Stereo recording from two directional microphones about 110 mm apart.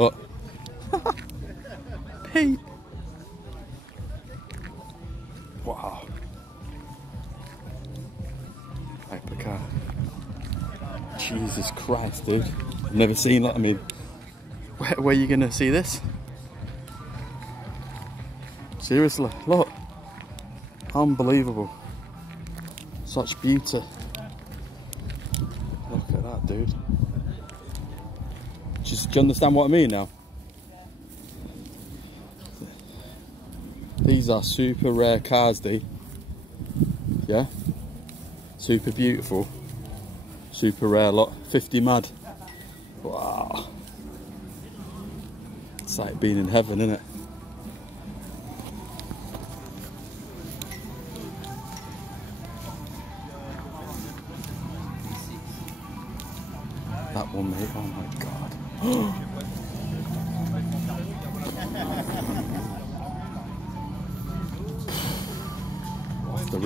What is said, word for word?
Oh. Hey. Wow. Hypercar. Jesus Christ, dude. I've never seen that. I mean, where, where are you going to see this? Seriously, look. Unbelievable. Such beauty. Look at that, dude. Just, do you understand what I mean now? These are super rare cars, D. Yeah? Super beautiful. Super rare lot. fifty mad. Wow. It's like being in heaven, isn't it? That one, mate. Oh my god.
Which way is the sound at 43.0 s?
55° left (ahead or behind).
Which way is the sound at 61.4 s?
30° left (ahead or behind).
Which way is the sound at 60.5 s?
5° left (ahead or behind).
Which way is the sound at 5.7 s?
15° left (ahead or behind).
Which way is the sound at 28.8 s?
65° left (ahead or behind).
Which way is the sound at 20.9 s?
30° left (ahead or behind).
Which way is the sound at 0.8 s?
35° left (ahead or behind).